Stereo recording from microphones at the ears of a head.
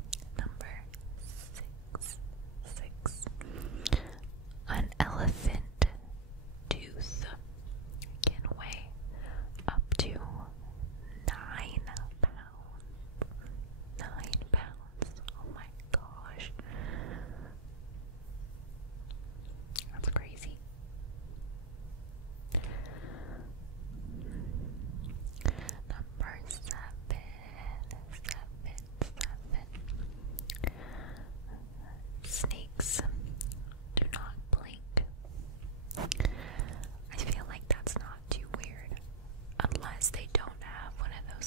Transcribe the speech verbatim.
Number six. Six. An elephant tooth can weigh up to nine pounds. Nine pounds. Oh my gosh. That's crazy. Number seven. Seven. Seven. Snakes do not blink. I feel like that's not too weird, unless they don't have one of those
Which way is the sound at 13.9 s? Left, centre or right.
Right.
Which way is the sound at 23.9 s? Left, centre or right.
Right.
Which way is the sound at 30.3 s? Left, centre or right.
Left.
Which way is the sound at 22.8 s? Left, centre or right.
Left.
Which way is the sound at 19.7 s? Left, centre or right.
Left.